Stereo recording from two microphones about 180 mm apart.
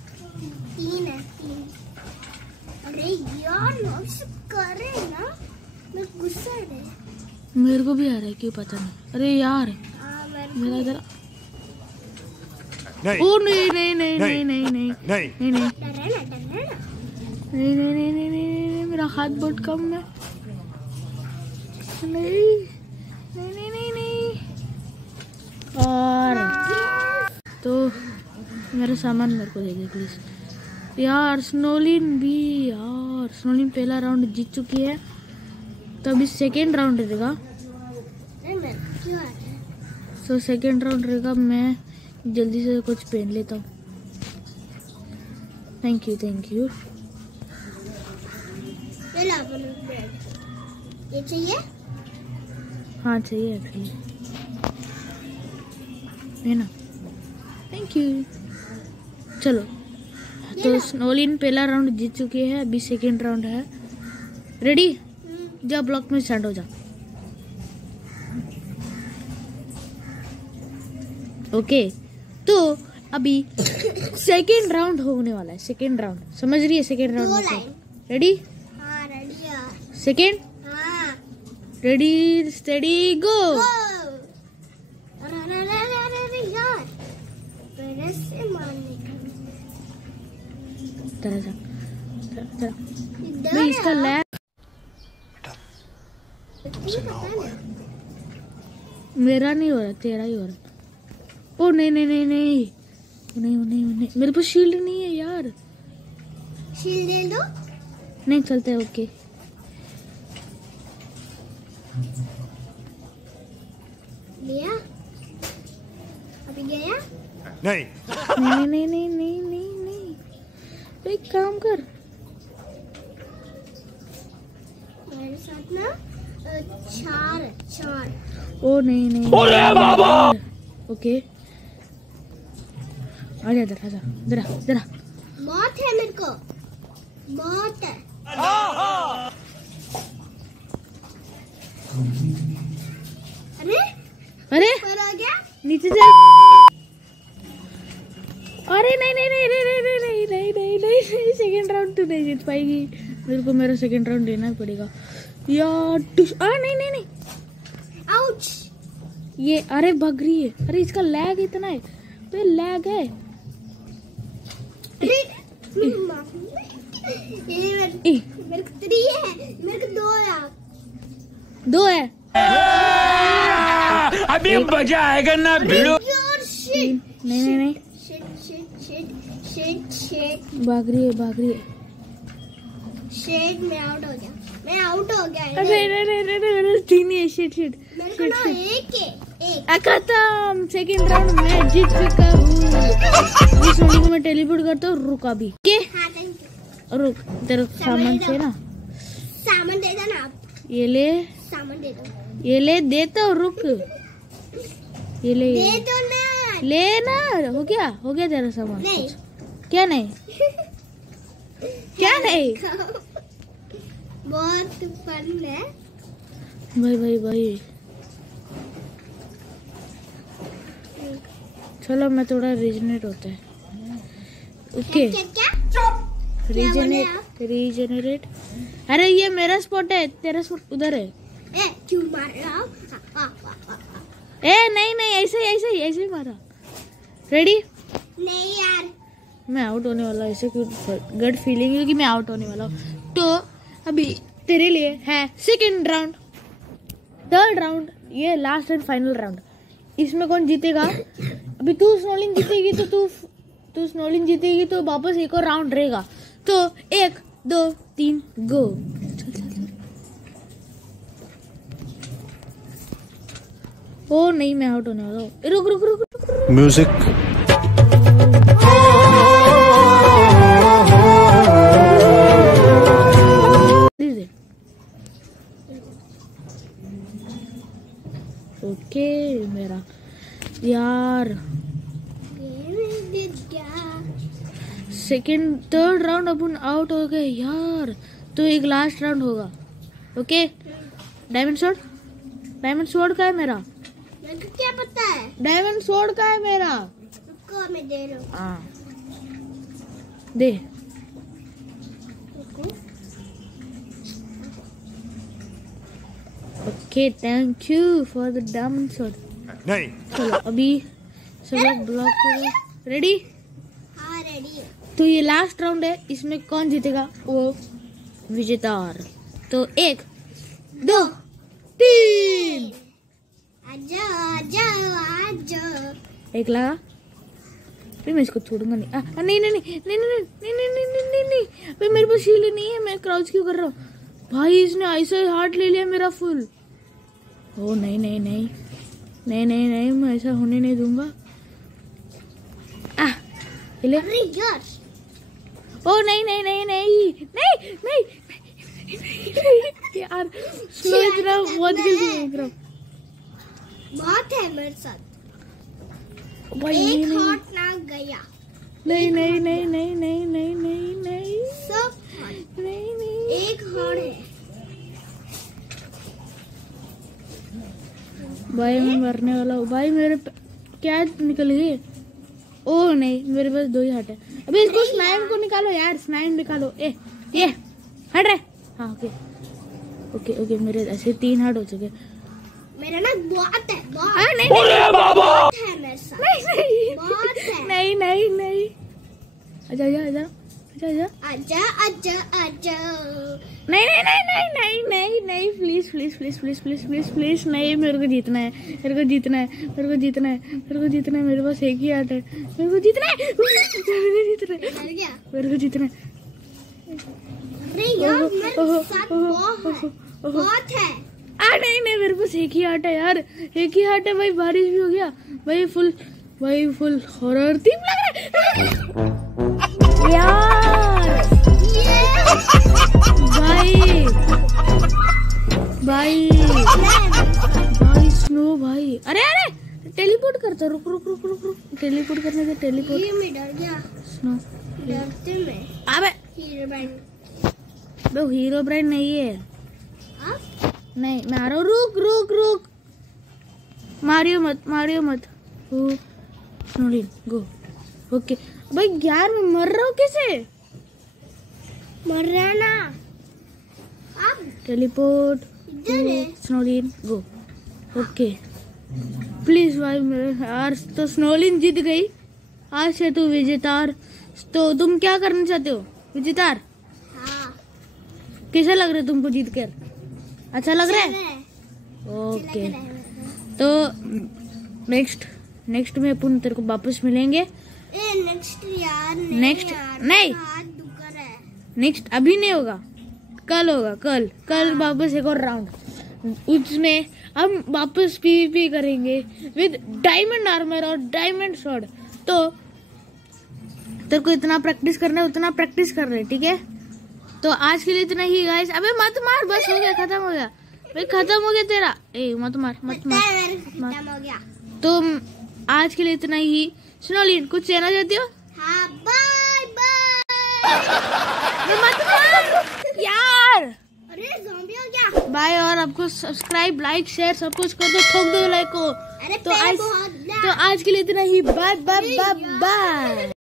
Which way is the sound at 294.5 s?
55° right (ahead or behind).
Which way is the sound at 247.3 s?
5° right (ahead or behind).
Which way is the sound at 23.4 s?
10° right (ahead or behind).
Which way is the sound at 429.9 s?
20° right (ahead or behind).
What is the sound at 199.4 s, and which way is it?
A woman's voice, 55° right (ahead or behind).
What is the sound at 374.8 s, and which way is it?
A woman's voice, 20° right (ahead or behind).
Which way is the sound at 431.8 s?
5° right (ahead or behind).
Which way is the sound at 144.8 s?
60° right (ahead or behind).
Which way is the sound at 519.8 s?
60° right (ahead or behind).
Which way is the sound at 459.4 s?
Centre (ahead or behind).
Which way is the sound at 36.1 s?
Centre (ahead or behind).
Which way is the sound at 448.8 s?
20° right (ahead or behind).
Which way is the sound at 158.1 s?
50° right (ahead or behind).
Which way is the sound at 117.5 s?
Centre (ahead or behind).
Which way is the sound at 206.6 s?
Centre (ahead or behind).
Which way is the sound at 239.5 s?
Centre (ahead or behind).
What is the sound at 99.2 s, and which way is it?
A woman's voice, centre (ahead or behind).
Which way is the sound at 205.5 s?
60° right (ahead or behind).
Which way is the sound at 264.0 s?
Centre (ahead or behind).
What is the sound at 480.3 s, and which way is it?
Speech, 60° right (ahead or behind).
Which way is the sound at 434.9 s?
60° right (ahead or behind).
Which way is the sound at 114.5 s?
55° right (ahead or behind).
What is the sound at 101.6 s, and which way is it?
A woman's voice, centre (ahead or behind).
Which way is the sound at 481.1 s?
65° right (ahead or behind).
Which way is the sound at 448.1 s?
Centre (ahead or behind).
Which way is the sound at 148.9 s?
Centre (ahead or behind).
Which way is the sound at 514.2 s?
50° right (ahead or behind).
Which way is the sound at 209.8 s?
Centre (ahead or behind).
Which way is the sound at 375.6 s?
45° right (ahead or behind).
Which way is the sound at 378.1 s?
Centre (ahead or behind).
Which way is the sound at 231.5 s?
60° right (ahead or behind).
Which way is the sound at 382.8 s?
55° right (ahead or behind).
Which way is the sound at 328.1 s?
Centre (ahead or behind).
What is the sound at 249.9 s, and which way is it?
Speech, 15° right (ahead or behind).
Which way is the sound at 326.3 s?
Centre (ahead or behind).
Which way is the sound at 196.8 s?
Centre (ahead or behind).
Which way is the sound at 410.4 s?
55° right (ahead or behind).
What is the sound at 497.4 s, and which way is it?
A woman's voice, 5° right (ahead or behind).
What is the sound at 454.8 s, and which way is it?
A woman's voice, 15° right (ahead or behind).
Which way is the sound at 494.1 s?
5° right (ahead or behind).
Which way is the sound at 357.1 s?
50° right (ahead or behind).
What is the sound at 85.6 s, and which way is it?
Music, 55° right (ahead or behind).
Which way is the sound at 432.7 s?
55° right (ahead or behind).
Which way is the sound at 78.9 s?
60° right (ahead or behind).